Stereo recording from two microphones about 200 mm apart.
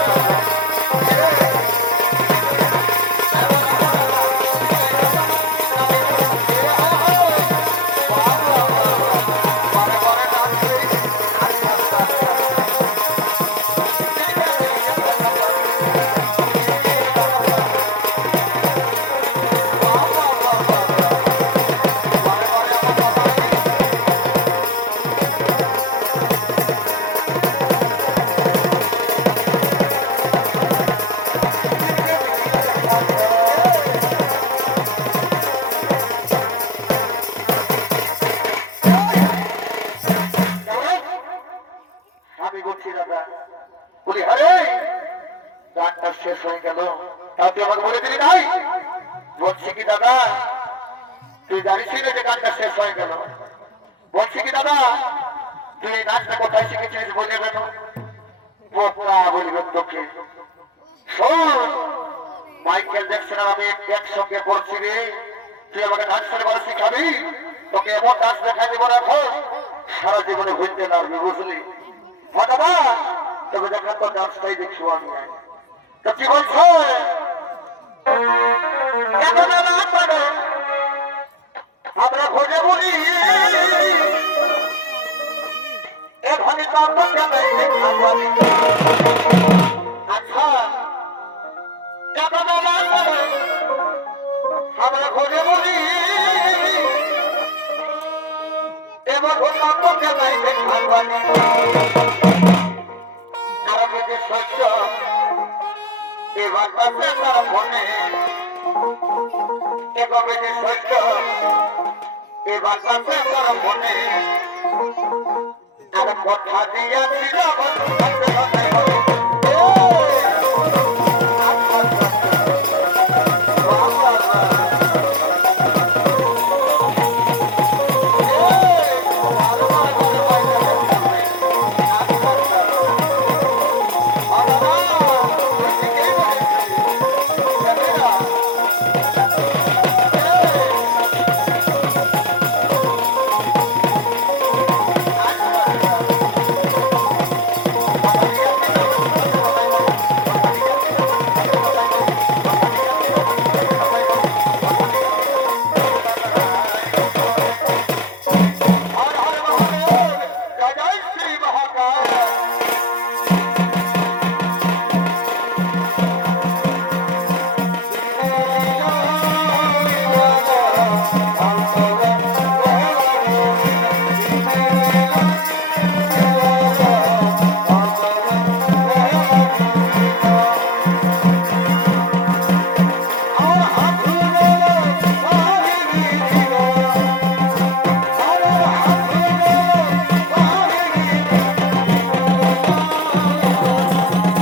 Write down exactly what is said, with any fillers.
Michael Jackson আমি একসঙ্গে বলছি রে, তুই আমাকে নাচ করে বলে শিখাবি, তোকে এমন নাচ দেখাই দেবো এখন সারা জীবনে ভুলতে পারবি, বুঝলি? তবে দেখা তো ডান্সটাই দেখছি আমি। তো কি বলছো? আমরা ভোজে বলি এখানে আচ্ছা আমরা ভোজে বলি এবার সত্য এবার তার মনে এভাবে যে সত্য এবার তার মনে আর কথা দিয়েছিল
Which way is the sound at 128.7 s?
20° right (ahead or behind).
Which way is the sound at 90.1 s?
20° right (ahead or behind).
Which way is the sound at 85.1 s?
15° left (ahead or behind).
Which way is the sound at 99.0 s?
20° right (ahead or behind).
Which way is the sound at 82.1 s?
15° right (ahead or behind).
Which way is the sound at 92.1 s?
20° right (ahead or behind).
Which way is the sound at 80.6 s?
50° left (ahead or behind).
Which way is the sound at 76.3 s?
15° right (ahead or behind).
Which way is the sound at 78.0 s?
55° left (ahead or behind).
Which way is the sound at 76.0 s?
15° right (ahead or behind).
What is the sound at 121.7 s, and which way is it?
Music, 20° right (ahead or behind).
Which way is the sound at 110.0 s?
20° right (ahead or behind).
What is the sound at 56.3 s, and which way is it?
Music, 10° right (ahead or behind).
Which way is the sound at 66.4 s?
10° right (ahead or behind).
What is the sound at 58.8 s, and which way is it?
Speech, 20° left (ahead or behind).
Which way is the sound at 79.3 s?
15° right (ahead or behind).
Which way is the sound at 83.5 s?
15° right (ahead or behind).